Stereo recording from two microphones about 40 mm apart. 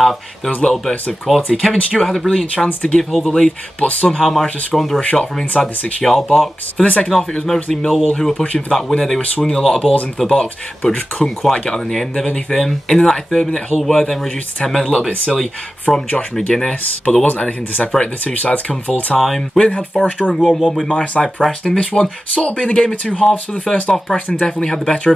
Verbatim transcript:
have those little bursts of quality. Kevin Stewart had a brilliant chance to give Hull the lead, but somehow managed to squander a shot from inside the six yard box. For the second half, it was mostly Millwall who were pushing for that winner. They were swinging a lot of balls into the box, but just couldn't quite get on the end of anything. In the ninety-third minute, Hull were then reduced to ten men, a little bit silly from Josh McGuinness, but there wasn't anything to separate the two sides come full time. We then had Forest drawing one one with my side Preston. This one sort of being a game of two halves. For the first half, Preston definitely had the better of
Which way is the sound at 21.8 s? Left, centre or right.
Left.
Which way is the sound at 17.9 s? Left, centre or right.
Left.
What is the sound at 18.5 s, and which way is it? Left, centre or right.
Speech, left.